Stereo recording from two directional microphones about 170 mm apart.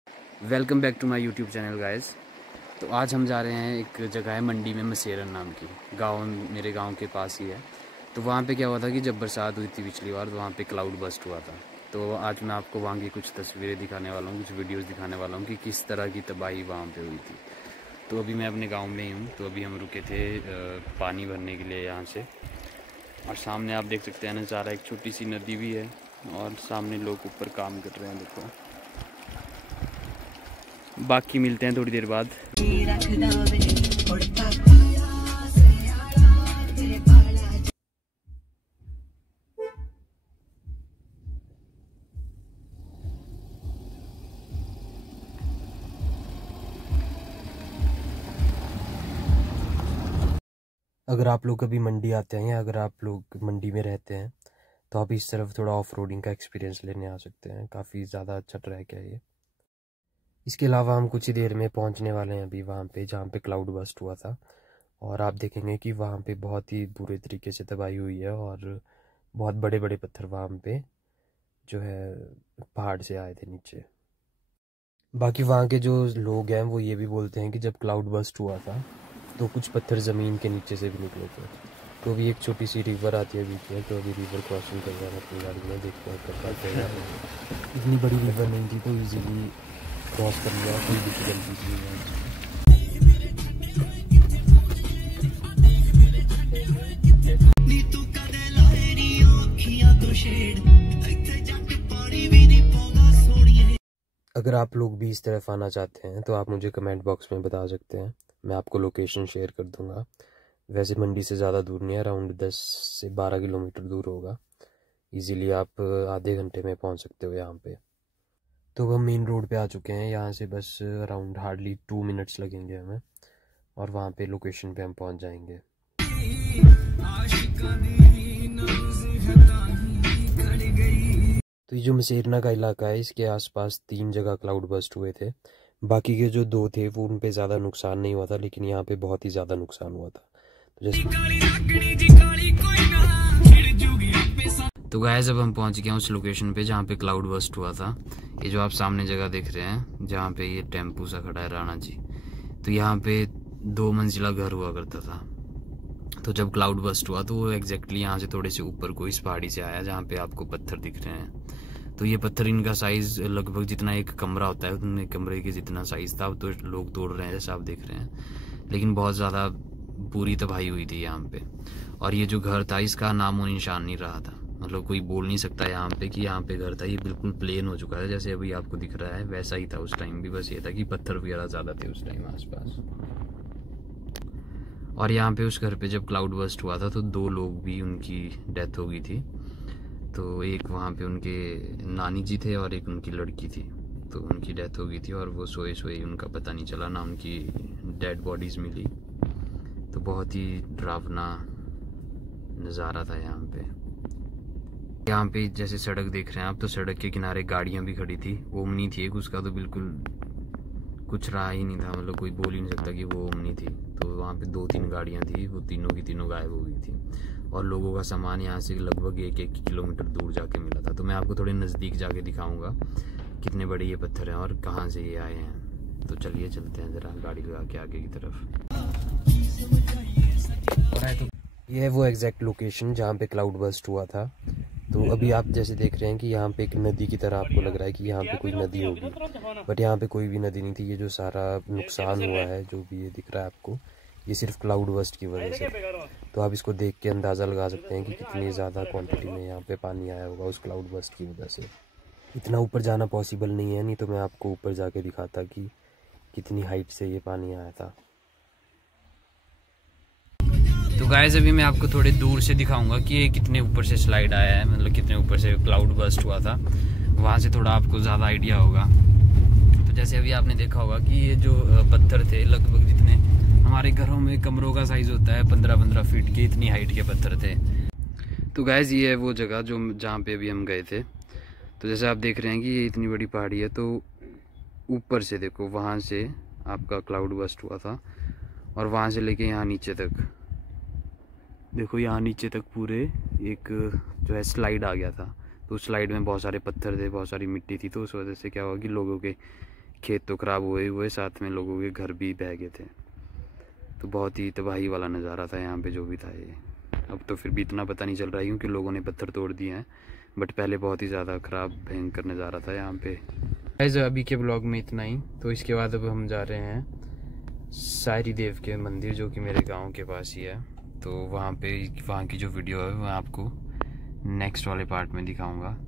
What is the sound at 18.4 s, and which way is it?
Speech, 5° left (ahead or behind).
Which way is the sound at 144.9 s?
5° right (ahead or behind).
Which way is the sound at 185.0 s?
Centre (ahead or behind).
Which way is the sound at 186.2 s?
Centre (ahead or behind).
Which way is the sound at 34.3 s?
5° left (ahead or behind).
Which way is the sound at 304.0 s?
10° left (ahead or behind).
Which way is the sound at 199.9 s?
Centre (ahead or behind).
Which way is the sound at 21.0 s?
5° left (ahead or behind).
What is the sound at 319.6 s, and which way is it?
Speech, 5° right (ahead or behind).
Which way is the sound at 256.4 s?
15° right (ahead or behind).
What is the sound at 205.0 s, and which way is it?
Speech, 5° left (ahead or behind).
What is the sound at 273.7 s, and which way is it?
Speech, 10° right (ahead or behind).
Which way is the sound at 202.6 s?
5° left (ahead or behind).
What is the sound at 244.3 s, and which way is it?
Speech, 15° right (ahead or behind).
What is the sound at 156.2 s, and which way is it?
Speech, 5° right (ahead or behind).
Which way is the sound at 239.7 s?
20° right (ahead or behind).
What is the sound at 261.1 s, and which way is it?
Speech, 5° left (ahead or behind).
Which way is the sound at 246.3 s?
15° right (ahead or behind).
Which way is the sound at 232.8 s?
20° right (ahead or behind).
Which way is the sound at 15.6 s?
10° left (ahead or behind).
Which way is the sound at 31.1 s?
10° left (ahead or behind).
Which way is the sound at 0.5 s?
5° left (ahead or behind).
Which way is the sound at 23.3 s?
10° left (ahead or behind).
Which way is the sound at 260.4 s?
Centre (ahead or behind).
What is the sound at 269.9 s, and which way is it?
Speech, centre (ahead or behind).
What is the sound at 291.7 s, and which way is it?
Speech, 5° left (ahead or behind).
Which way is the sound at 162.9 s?
10° right (ahead or behind).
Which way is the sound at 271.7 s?
Centre (ahead or behind).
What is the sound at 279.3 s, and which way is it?
Speech, 5° left (ahead or behind).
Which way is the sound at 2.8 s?
5° right (ahead or behind).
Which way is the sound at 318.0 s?
10° left (ahead or behind).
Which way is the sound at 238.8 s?
30° left (ahead or behind).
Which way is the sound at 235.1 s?
20° right (ahead or behind).